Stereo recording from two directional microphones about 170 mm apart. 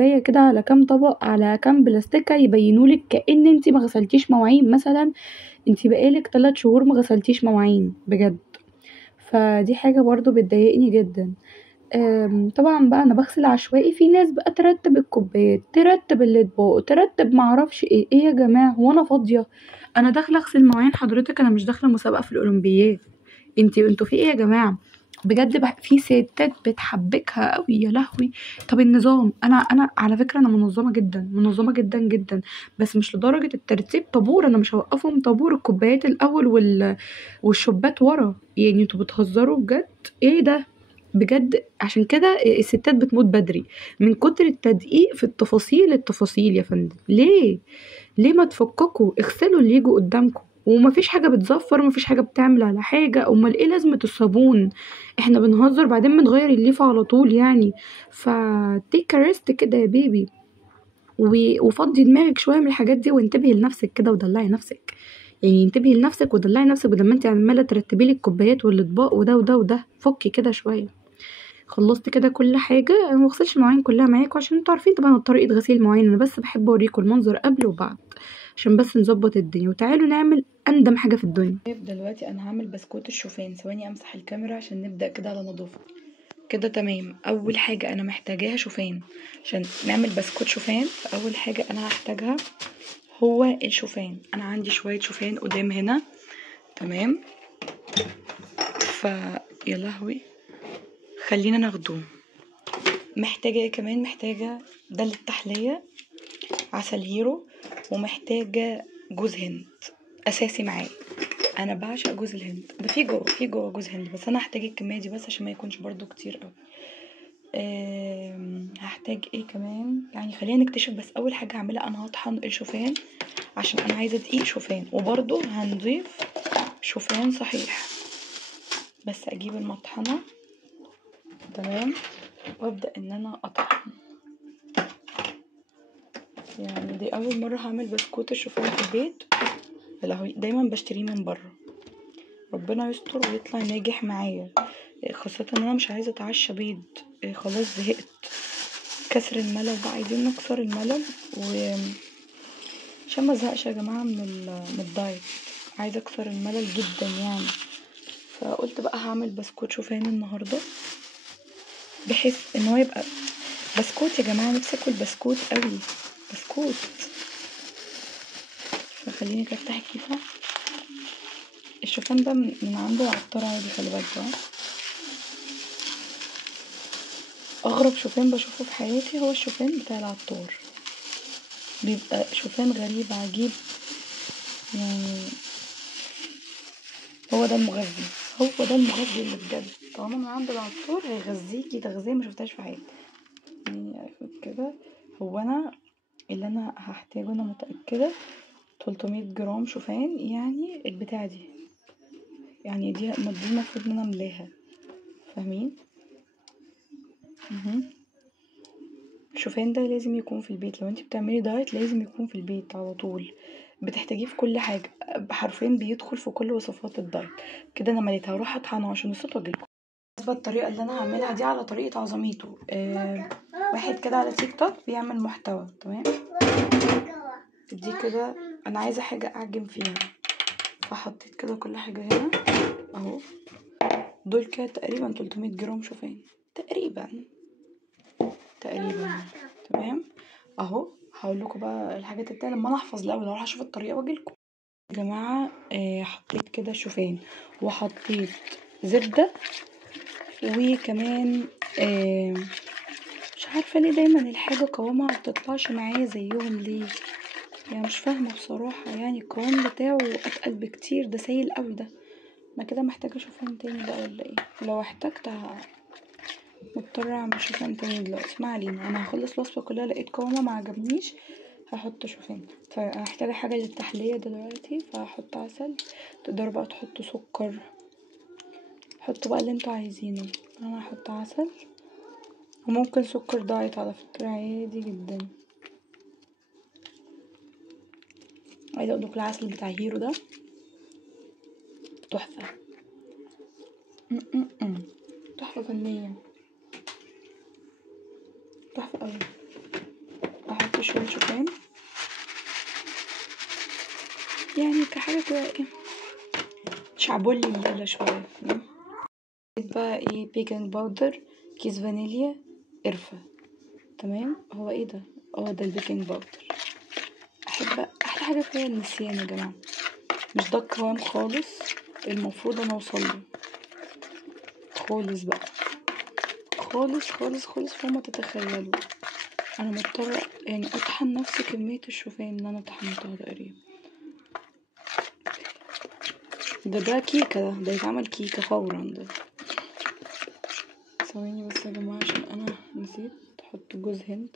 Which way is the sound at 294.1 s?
15° right (ahead or behind).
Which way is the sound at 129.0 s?
10° left (ahead or behind).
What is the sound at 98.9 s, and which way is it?
Speech, centre (ahead or behind).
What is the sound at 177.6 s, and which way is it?
Speech, 25° left (ahead or behind).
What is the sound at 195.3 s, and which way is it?
Speech, 15° left (ahead or behind).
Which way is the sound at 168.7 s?
10° left (ahead or behind).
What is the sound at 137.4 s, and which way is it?
Speech, 10° left (ahead or behind).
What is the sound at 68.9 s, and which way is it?
Speech, 15° right (ahead or behind).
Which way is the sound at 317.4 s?
Centre (ahead or behind).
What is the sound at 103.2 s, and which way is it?
Speech, 5° left (ahead or behind).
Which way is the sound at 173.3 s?
25° left (ahead or behind).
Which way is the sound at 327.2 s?
Centre (ahead or behind).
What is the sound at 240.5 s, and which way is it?
Speech, centre (ahead or behind).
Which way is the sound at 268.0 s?
5° right (ahead or behind).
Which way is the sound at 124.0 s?
5° left (ahead or behind).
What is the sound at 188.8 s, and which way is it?
Speech, 40° left (ahead or behind).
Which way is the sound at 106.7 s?
Centre (ahead or behind).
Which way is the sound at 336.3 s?
10° left (ahead or behind).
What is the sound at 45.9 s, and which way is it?
Speech, 5° right (ahead or behind).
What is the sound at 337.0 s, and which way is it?
Speech, centre (ahead or behind).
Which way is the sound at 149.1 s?
10° left (ahead or behind).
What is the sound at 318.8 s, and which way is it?
Speech, 5° right (ahead or behind).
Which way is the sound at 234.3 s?
10° left (ahead or behind).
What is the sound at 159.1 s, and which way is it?
Speech, 10° left (ahead or behind).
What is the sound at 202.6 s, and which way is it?
Speech, 20° left (ahead or behind).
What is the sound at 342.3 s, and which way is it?
A child's voice, 10° right (ahead or behind).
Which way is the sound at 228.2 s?
10° left (ahead or behind).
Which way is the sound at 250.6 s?
5° right (ahead or behind).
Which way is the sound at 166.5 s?
5° right (ahead or behind).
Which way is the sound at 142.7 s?
15° left (ahead or behind).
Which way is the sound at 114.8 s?
Centre (ahead or behind).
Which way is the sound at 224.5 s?
15° left (ahead or behind).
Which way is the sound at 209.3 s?
20° left (ahead or behind).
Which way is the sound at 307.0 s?
5° right (ahead or behind).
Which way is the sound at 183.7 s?
35° left (ahead or behind).